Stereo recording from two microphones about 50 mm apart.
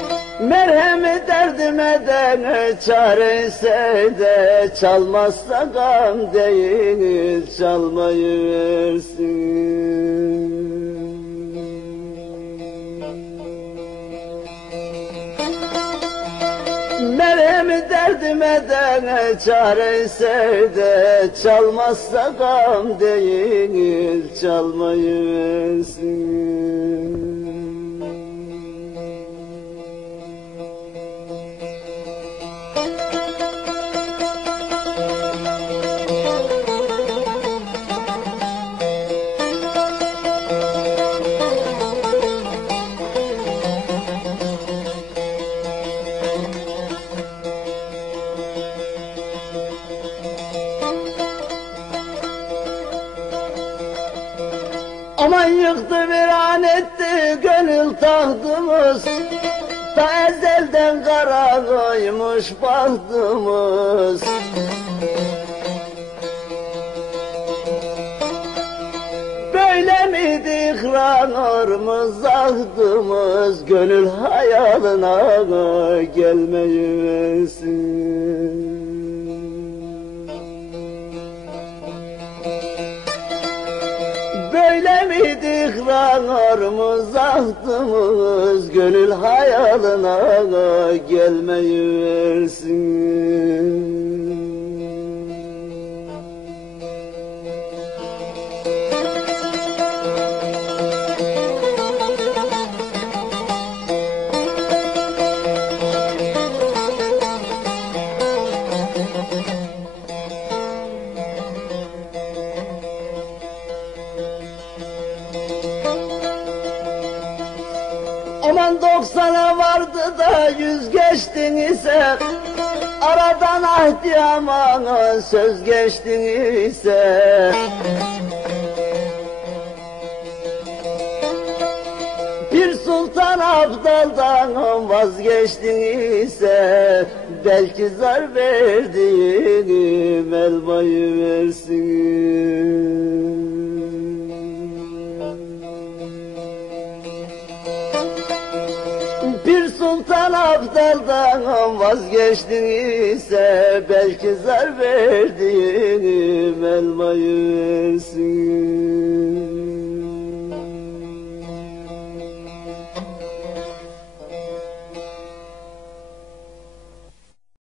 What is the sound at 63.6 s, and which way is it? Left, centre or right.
Music, centre.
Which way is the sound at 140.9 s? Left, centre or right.
Left.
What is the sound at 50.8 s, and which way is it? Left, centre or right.
Music, left.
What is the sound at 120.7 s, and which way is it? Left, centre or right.
Mantra, centre.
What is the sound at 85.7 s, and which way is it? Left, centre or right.
Music, left.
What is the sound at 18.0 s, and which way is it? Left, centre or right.
Music, left.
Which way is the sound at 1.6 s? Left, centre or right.
Centre.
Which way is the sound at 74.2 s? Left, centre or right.
Left.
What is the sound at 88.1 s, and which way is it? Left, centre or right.
Music, left.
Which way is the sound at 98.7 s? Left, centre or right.
Left.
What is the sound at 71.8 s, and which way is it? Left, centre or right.
Music, left.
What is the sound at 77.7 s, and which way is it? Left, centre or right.
Mantra, centre.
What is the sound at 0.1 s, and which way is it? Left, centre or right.
Music, left.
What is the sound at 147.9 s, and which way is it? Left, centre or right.
Music, left.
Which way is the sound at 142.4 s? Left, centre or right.
Centre.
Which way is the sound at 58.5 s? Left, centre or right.
Centre.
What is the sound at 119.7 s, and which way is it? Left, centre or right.
Music, left.